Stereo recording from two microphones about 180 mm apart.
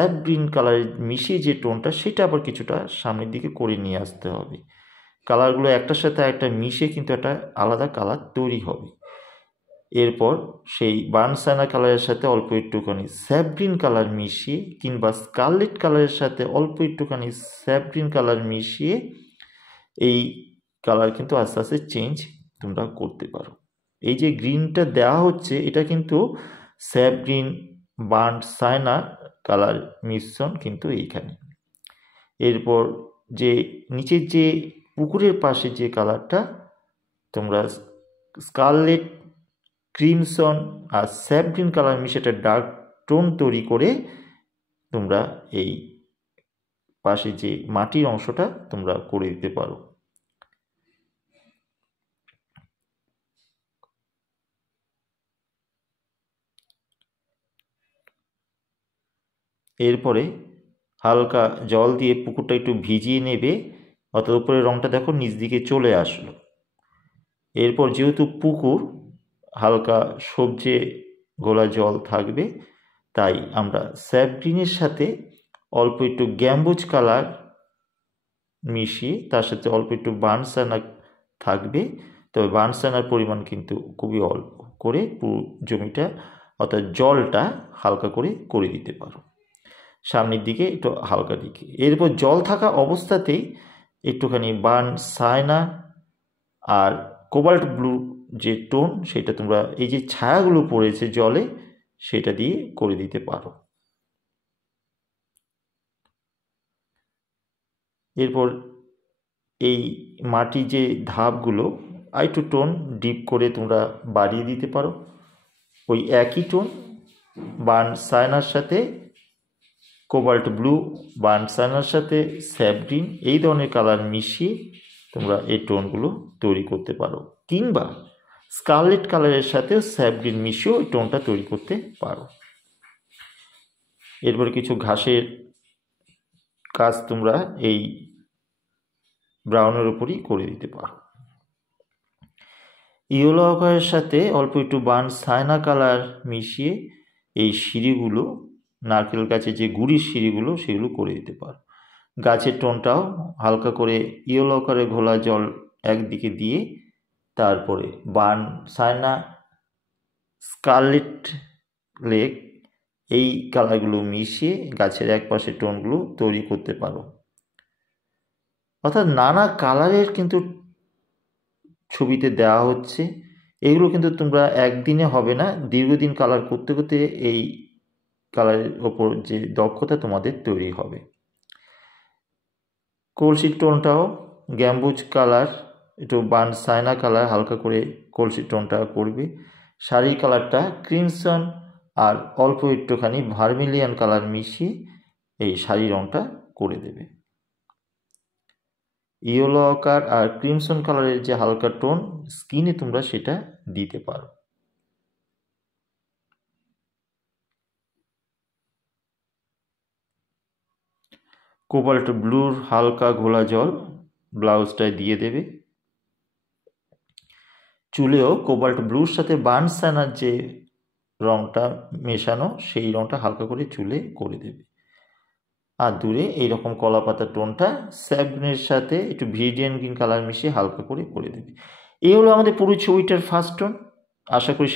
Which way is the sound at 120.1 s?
15° right (ahead or behind).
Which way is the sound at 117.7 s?
15° right (ahead or behind).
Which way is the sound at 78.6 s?
15° right (ahead or behind).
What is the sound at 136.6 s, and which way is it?
Speech, 15° right (ahead or behind).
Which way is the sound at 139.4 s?
10° right (ahead or behind).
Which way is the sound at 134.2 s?
10° right (ahead or behind).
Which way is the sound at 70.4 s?
10° right (ahead or behind).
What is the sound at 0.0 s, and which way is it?
Speech, 15° right (ahead or behind).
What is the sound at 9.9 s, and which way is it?
Speech, 15° right (ahead or behind).